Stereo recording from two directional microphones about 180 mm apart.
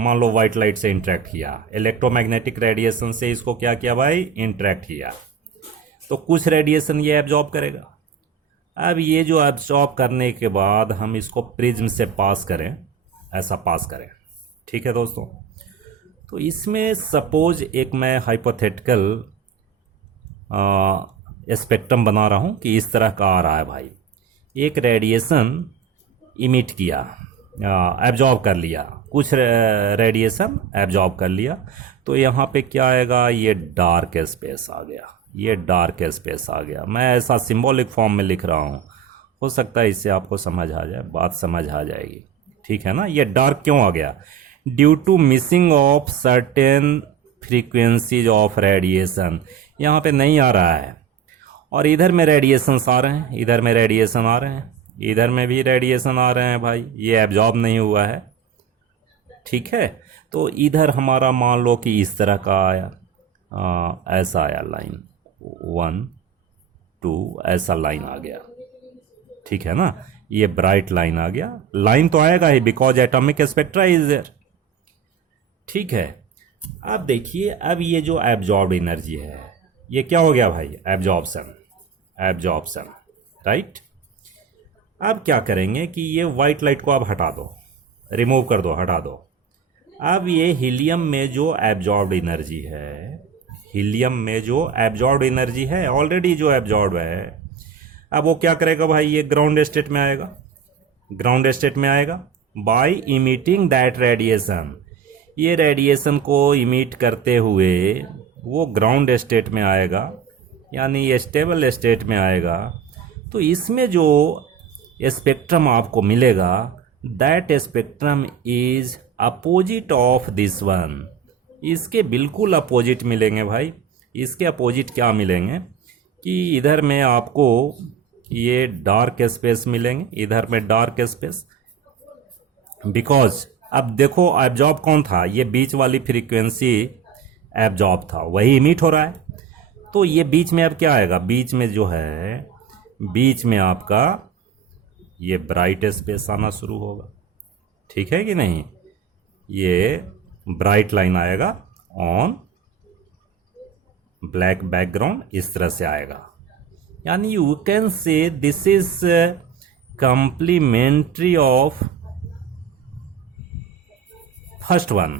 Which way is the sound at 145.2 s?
55° right (ahead or behind).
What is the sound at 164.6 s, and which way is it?
Speech, 55° right (ahead or behind).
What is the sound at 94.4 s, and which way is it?
Speech, 50° right (ahead or behind).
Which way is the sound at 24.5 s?
50° right (ahead or behind).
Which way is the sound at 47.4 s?
55° right (ahead or behind).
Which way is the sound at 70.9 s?
50° right (ahead or behind).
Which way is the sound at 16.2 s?
50° right (ahead or behind).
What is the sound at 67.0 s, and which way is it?
Speech, 45° right (ahead or behind).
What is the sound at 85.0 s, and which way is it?
Speech, 50° right (ahead or behind).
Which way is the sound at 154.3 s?
55° right (ahead or behind).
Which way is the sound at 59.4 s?
55° right (ahead or behind).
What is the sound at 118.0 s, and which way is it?
Speech, 55° right (ahead or behind).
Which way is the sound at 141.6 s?
55° right (ahead or behind).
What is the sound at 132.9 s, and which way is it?
Speech, 55° right (ahead or behind).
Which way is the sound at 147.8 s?
55° right (ahead or behind).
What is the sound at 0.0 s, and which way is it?
Speech, 45° right (ahead or behind).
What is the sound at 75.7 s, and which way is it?
Speech, 50° right (ahead or behind).